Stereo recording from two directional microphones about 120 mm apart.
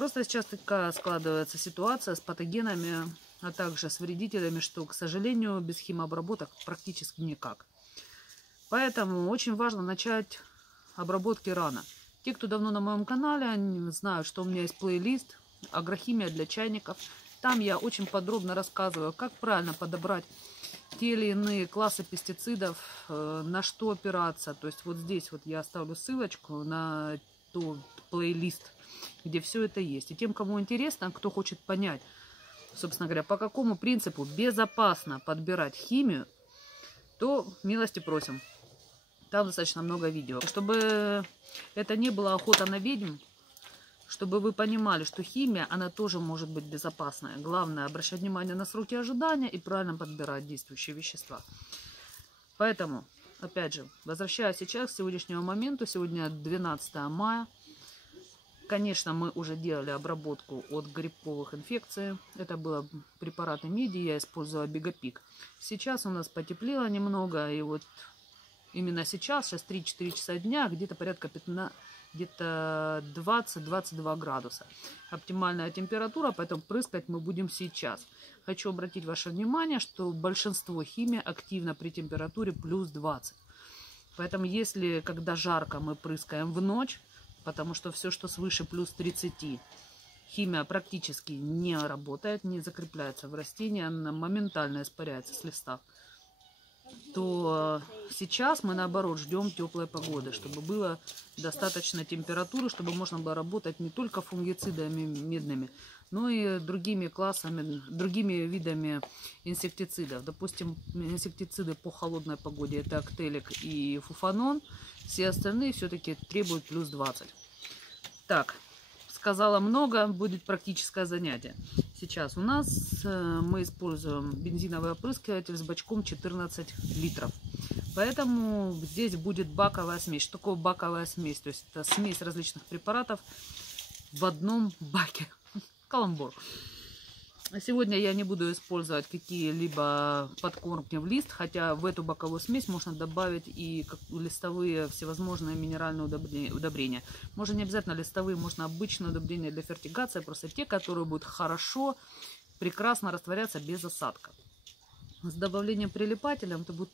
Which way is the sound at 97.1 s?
25° left (ahead or behind).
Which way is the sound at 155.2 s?
5° left (ahead or behind).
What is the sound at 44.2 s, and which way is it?
Speech, 10° left (ahead or behind).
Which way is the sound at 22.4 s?
15° left (ahead or behind).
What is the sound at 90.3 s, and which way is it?
Speech, 20° left (ahead or behind).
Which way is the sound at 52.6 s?
15° left (ahead or behind).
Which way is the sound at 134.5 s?
15° left (ahead or behind).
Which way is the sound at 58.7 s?
15° left (ahead or behind).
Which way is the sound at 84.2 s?
10° left (ahead or behind).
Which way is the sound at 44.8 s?
15° left (ahead or behind).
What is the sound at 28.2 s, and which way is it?
Speech, 10° left (ahead or behind).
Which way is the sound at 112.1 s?
20° left (ahead or behind).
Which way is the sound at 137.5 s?
5° left (ahead or behind).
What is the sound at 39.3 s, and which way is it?
Speech, 15° left (ahead or behind).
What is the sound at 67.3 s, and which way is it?
Speech, 10° left (ahead or behind).